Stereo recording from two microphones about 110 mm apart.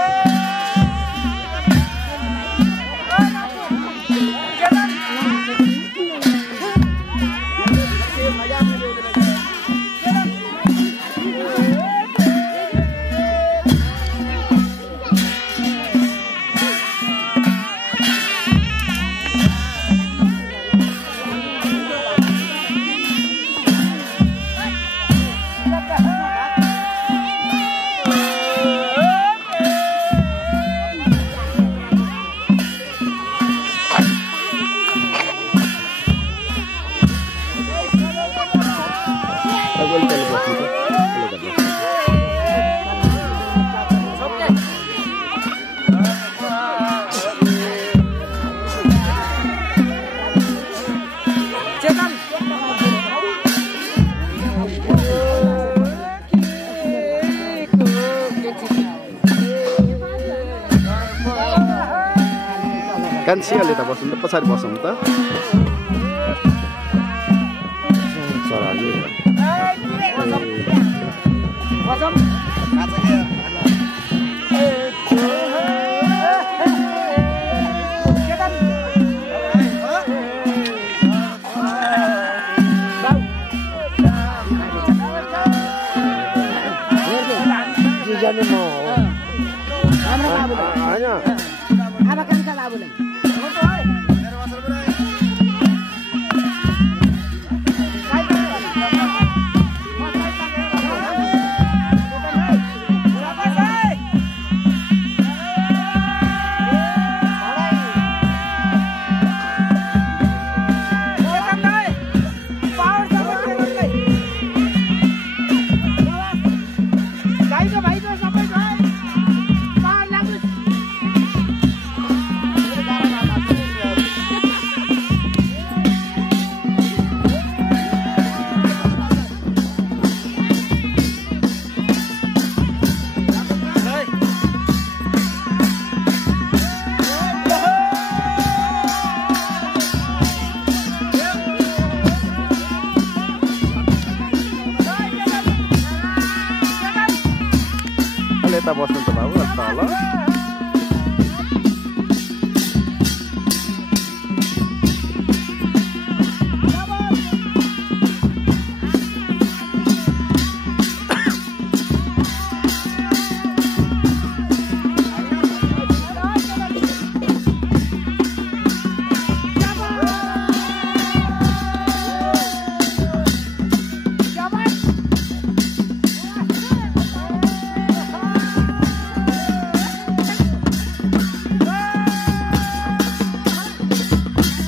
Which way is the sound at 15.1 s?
30° left (ahead or behind).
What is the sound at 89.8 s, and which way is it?
Music, 15° right (ahead or behind).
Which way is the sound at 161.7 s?
35° left (ahead or behind).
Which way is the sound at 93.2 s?
15° right (ahead or behind).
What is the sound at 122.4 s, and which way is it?
Music, 20° right (ahead or behind).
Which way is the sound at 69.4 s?
15° right (ahead or behind).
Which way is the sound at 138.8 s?
35° left (ahead or behind).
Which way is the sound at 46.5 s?
15° right (ahead or behind).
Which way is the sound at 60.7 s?
15° right (ahead or behind).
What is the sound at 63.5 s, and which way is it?
Speech, 20° right (ahead or behind).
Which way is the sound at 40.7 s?
10° right (ahead or behind).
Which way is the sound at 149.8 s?
30° left (ahead or behind).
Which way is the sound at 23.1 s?
10° right (ahead or behind).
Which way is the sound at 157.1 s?
40° left (ahead or behind).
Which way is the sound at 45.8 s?
15° right (ahead or behind).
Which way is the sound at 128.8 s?
35° left (ahead or behind).